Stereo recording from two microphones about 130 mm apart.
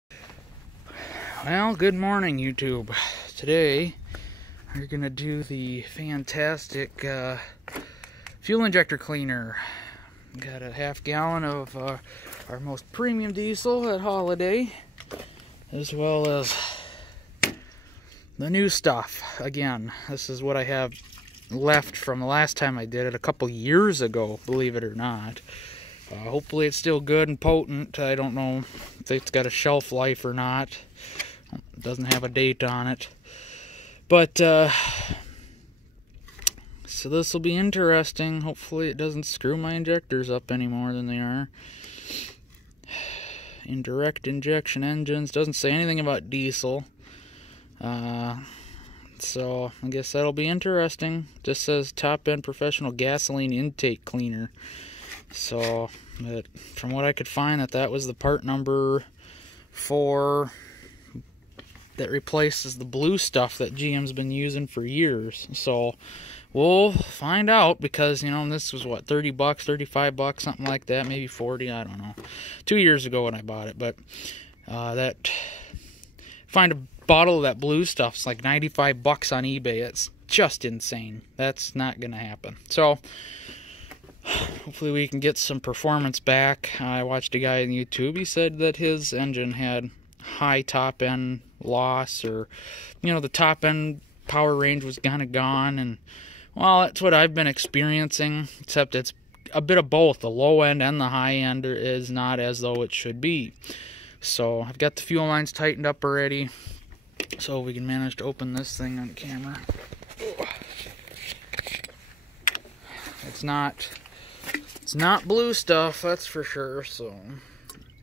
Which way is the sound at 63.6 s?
70° left (ahead or behind).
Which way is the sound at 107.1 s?
55° left (ahead or behind).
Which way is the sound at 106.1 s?
35° left (ahead or behind).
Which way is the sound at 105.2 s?
30° left (ahead or behind).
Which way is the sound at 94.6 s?
75° left (ahead or behind).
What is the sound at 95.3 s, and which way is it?
Speech, 65° left (ahead or behind).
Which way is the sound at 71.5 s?
45° left (ahead or behind).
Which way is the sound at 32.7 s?
50° left (ahead or behind).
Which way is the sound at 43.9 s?
55° left (ahead or behind).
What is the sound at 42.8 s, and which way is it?
Gasp, 60° left (ahead or behind).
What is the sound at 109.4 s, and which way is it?
Speech, 10° right (ahead or behind).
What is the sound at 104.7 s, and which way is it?
Speech, 65° left (ahead or behind).